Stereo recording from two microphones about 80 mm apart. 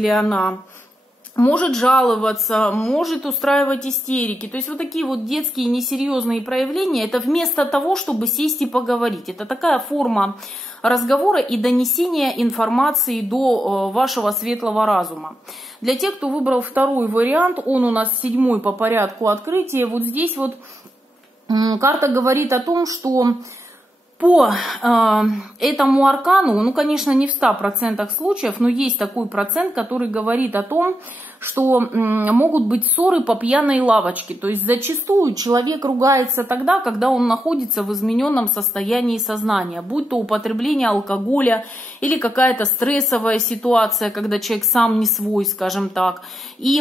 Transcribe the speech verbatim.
или она, может жаловаться, может устраивать истерики. То есть вот такие вот детские несерьезные проявления, это вместо того, чтобы сесть и поговорить. Это такая форма разговора и донесения информации до вашего светлого разума. Для тех, кто выбрал второй вариант, он у нас седьмой по порядку открытия. Вот здесь вот карта говорит о том, что по э, этому аркану, ну, конечно, не в ста процентах случаев, но есть такой процент, который говорит о том, что э, могут быть ссоры по пьяной лавочке. То есть зачастую человек ругается тогда, когда он находится в измененном состоянии сознания, будь то употребление алкоголя или какая-то стрессовая ситуация, когда человек сам не свой, скажем так. И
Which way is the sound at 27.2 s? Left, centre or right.
Centre.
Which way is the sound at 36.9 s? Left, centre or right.
Centre.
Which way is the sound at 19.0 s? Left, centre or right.
Right.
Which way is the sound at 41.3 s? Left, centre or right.
Centre.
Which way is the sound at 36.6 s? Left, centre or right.
Centre.